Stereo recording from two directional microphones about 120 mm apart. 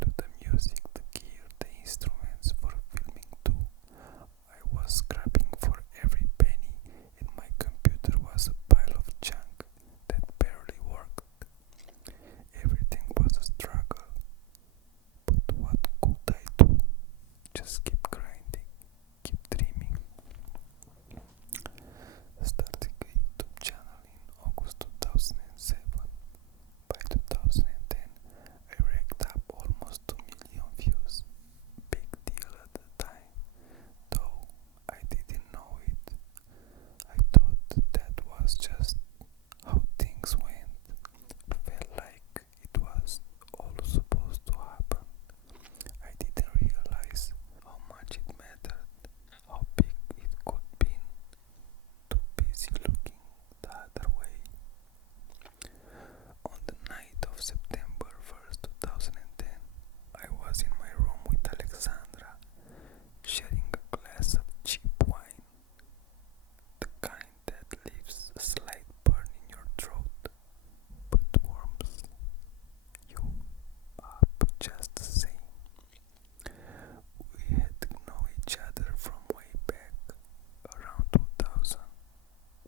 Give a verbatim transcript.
to the music, the gear, the instruments for filming too. I was scrapping for every penny and my computer was a pile of junk that barely worked. Everything was a struggle. But what could I do? Just keep grinding, keep dreaming. Starting a YouTube channel in August two thousand seven. By two thousand ten, I racked up almost two million views. Big deal at the time, though I didn't know it. I thought that was just how things went. Felt like it was all supposed to happen. I didn't realize how much it mattered, how big it could be. Too busy looking the other way. On the night of September first, two thousand ten, I was in my room with Alexandra, sharing a glass of cheap wine, the kind that leaves a slight burn in your throat, but warms you up just the same. We had known each other from way back, around two thousand,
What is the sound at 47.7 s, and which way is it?
Whispering, 10° left (ahead or behind).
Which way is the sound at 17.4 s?
15° left (ahead or behind).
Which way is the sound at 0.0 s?
25° right (ahead or behind).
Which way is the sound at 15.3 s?
25° right (ahead or behind).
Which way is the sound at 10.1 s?
15° left (ahead or behind).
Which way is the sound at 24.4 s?
30° right (ahead or behind).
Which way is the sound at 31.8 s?
20° left (ahead or behind).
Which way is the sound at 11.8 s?
10° right (ahead or behind).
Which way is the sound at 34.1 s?
25° right (ahead or behind).